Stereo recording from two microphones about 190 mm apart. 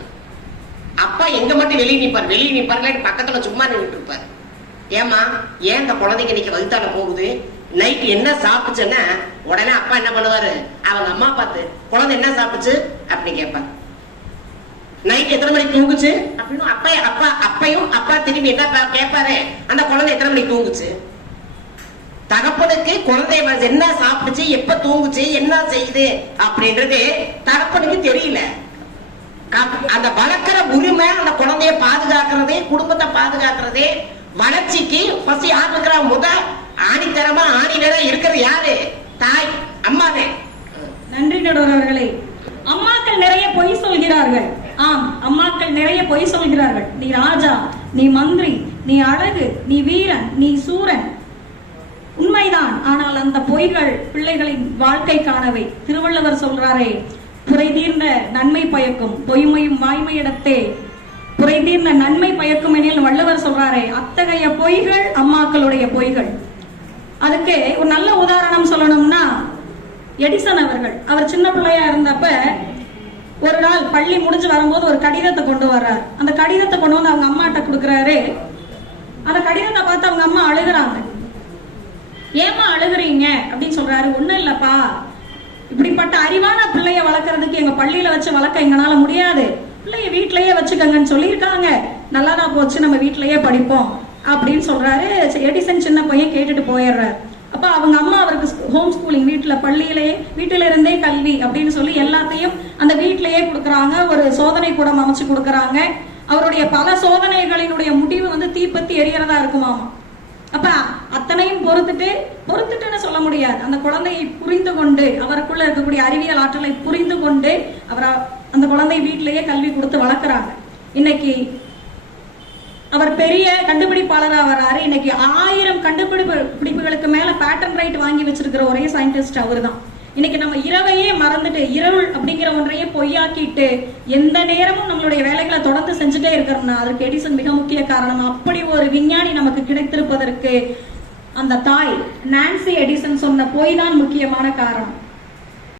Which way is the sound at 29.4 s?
65° right (ahead or behind).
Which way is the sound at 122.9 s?
65° right (ahead or behind).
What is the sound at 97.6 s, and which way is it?
A woman's voice, 65° right (ahead or behind).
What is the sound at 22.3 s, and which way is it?
A woman's voice, 60° right (ahead or behind).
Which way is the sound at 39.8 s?
60° right (ahead or behind).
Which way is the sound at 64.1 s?
60° right (ahead or behind).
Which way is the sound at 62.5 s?
60° right (ahead or behind).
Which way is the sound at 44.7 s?
60° right (ahead or behind).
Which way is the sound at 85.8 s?
65° right (ahead or behind).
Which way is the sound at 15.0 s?
60° right (ahead or behind).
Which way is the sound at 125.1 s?
65° right (ahead or behind).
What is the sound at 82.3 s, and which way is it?
A woman's voice, 60° right (ahead or behind).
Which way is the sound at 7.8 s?
60° right (ahead or behind).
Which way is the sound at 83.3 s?
65° right (ahead or behind).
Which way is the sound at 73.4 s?
65° right (ahead or behind).